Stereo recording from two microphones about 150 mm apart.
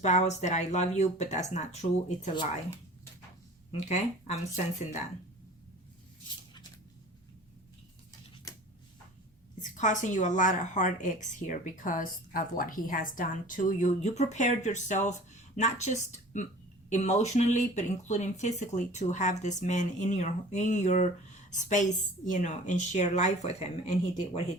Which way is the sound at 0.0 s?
50° left (ahead or behind).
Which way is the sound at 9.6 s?
55° left (ahead or behind).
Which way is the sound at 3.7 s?
50° left (ahead or behind).